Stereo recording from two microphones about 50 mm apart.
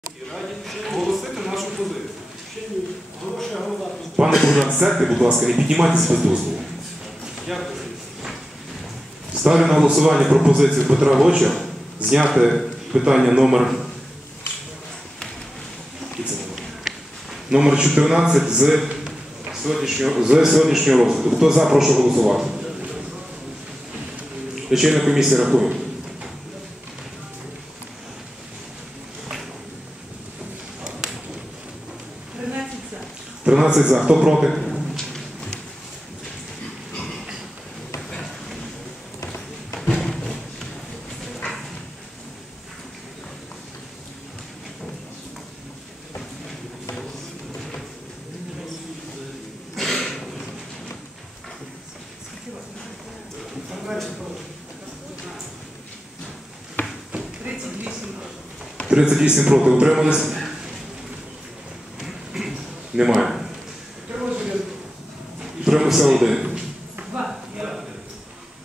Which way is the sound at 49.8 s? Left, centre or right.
Centre.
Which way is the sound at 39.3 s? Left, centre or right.
Left.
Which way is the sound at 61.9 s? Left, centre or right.
Centre.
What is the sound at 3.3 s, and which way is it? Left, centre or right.
Speech, centre.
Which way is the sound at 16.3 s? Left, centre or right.
Centre.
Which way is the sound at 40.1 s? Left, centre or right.
Centre.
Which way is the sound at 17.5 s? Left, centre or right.
Centre.